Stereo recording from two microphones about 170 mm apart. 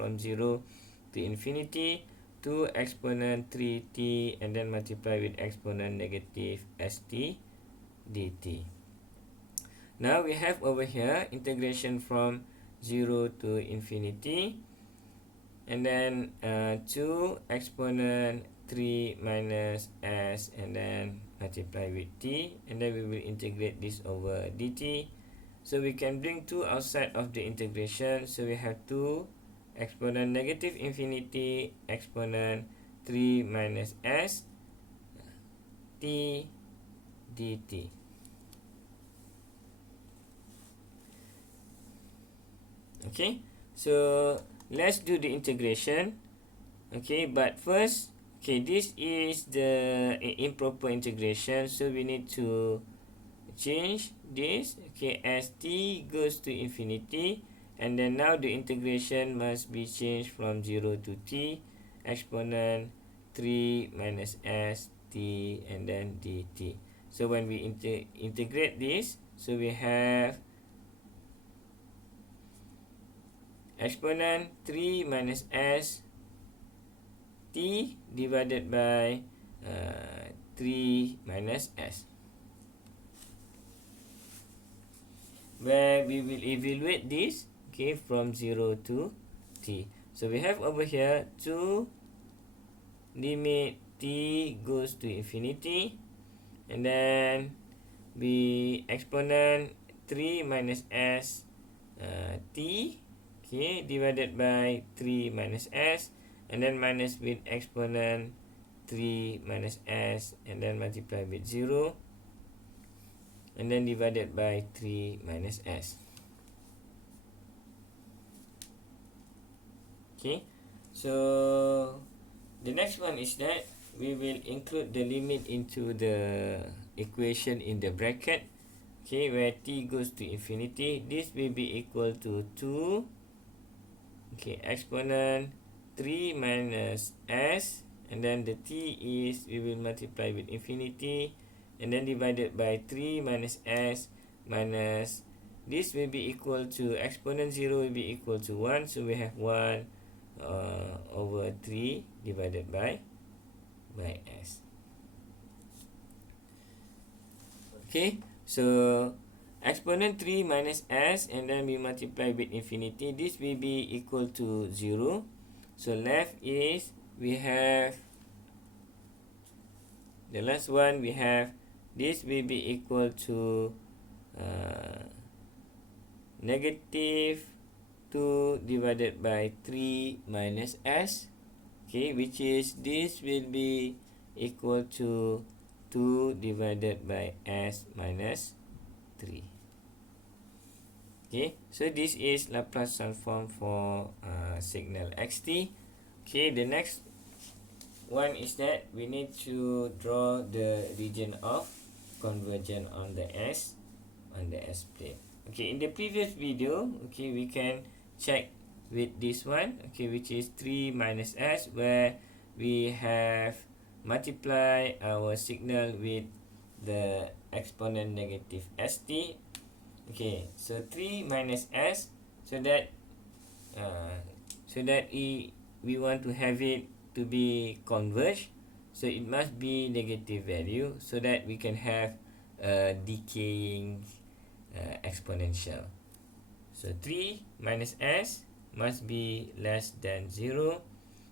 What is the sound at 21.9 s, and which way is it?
Speech, 55° left (ahead or behind).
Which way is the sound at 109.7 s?
55° left (ahead or behind).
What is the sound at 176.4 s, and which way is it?
Speech, 50° left (ahead or behind).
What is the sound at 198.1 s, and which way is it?
Speech, 35° left (ahead or behind).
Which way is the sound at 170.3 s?
50° left (ahead or behind).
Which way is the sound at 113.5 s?
55° left (ahead or behind).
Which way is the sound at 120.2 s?
50° left (ahead or behind).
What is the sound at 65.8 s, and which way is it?
Speech, 55° left (ahead or behind).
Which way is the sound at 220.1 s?
40° left (ahead or behind).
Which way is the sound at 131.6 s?
50° left (ahead or behind).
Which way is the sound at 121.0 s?
40° left (ahead or behind).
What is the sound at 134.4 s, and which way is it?
Speech, 50° left (ahead or behind).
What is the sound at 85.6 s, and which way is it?
Speech, 40° left (ahead or behind).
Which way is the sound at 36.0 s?
55° left (ahead or behind).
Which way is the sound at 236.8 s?
55° left (ahead or behind).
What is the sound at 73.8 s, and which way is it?
Speech, 55° left (ahead or behind).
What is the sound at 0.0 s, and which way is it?
Speech, 60° left (ahead or behind).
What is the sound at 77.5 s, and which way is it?
Speech, 55° left (ahead or behind).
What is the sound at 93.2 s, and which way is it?
Speech, 50° left (ahead or behind).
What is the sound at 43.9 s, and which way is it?
Speech, 50° left (ahead or behind).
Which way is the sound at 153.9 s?
45° left (ahead or behind).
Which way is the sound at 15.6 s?
55° left (ahead or behind).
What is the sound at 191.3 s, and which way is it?
Speech, 50° left (ahead or behind).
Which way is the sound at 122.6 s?
40° left (ahead or behind).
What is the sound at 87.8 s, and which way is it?
Speech, 55° left (ahead or behind).